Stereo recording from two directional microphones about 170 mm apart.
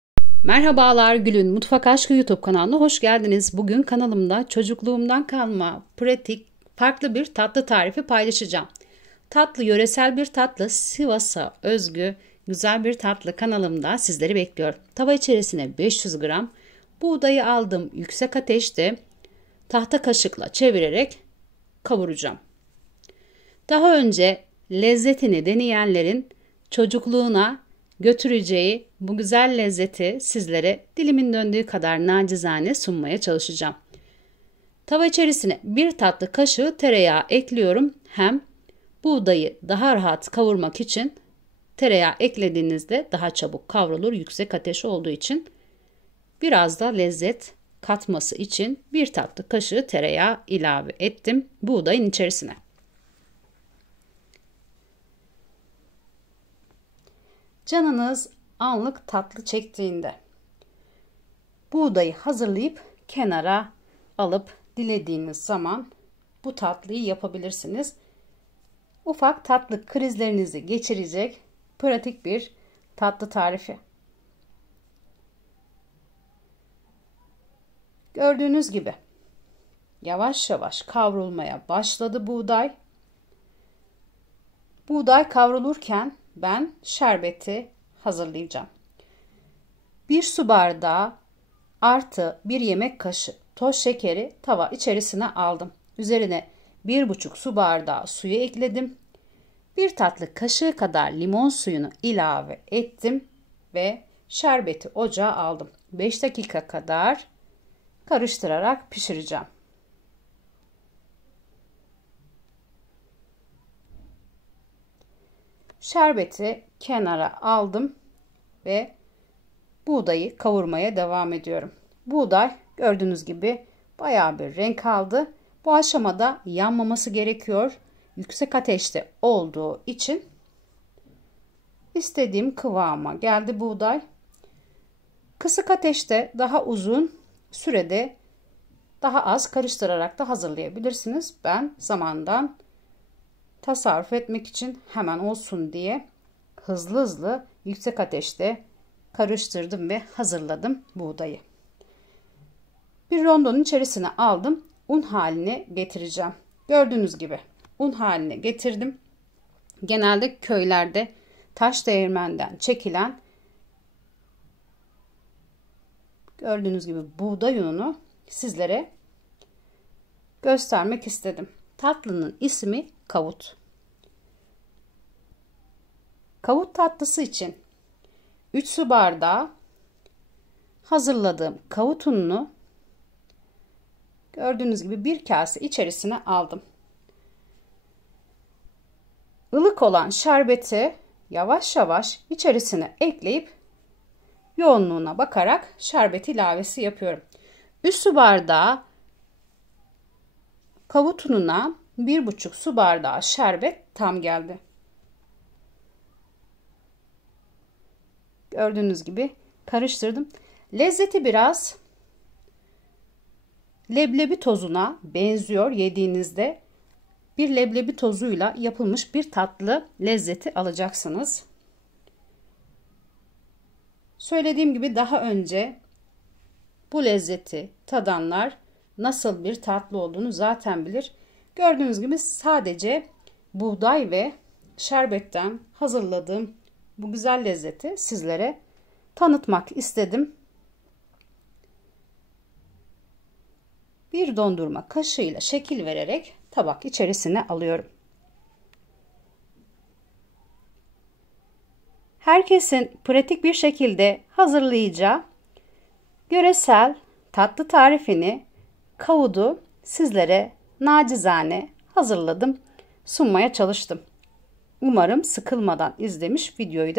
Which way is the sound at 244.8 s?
20° right (ahead or behind).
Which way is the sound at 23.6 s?
40° right (ahead or behind).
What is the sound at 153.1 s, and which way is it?
Speech, 20° right (ahead or behind).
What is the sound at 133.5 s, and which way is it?
Speech, 25° right (ahead or behind).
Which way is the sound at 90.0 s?
20° right (ahead or behind).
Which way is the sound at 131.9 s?
25° right (ahead or behind).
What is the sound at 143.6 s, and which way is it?
Speech, 25° right (ahead or behind).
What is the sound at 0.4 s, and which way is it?
Speech, 40° right (ahead or behind).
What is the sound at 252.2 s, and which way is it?
Speech, 10° right (ahead or behind).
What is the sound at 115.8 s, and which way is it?
Speech, 20° right (ahead or behind).